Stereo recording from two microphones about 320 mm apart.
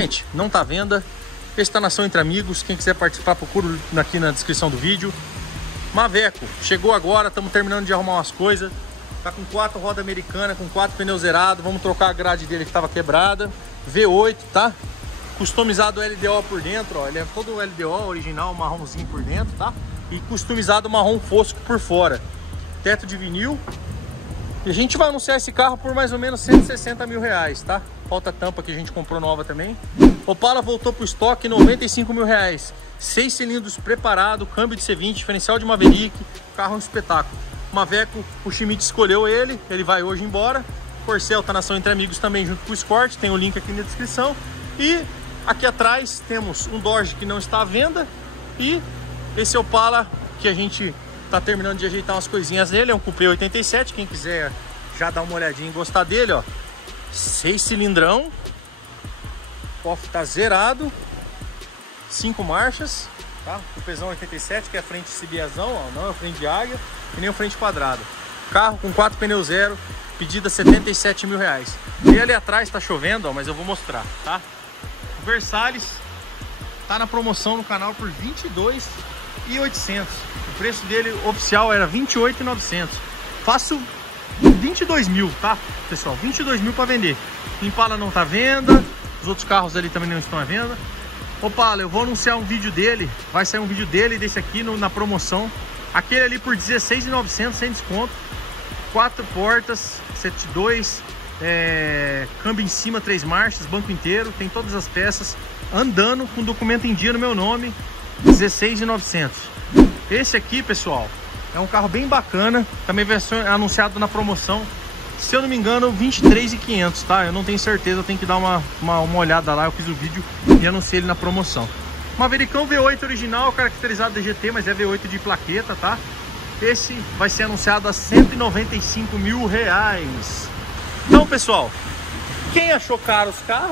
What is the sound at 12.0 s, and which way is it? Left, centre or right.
Speech, left.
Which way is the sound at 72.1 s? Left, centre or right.
Centre.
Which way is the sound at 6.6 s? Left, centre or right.
Centre.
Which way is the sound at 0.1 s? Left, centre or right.
Centre.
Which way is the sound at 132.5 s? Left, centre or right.
Centre.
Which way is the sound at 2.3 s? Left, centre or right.
Centre.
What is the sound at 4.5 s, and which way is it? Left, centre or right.
Speech, left.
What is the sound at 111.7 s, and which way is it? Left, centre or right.
Speech, centre.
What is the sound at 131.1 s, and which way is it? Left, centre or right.
Speech, centre.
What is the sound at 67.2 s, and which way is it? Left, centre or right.
Speech, left.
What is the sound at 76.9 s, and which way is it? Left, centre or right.
Speech, centre.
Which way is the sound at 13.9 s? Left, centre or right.
Centre.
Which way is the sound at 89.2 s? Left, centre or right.
Centre.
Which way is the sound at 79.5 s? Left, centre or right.
Centre.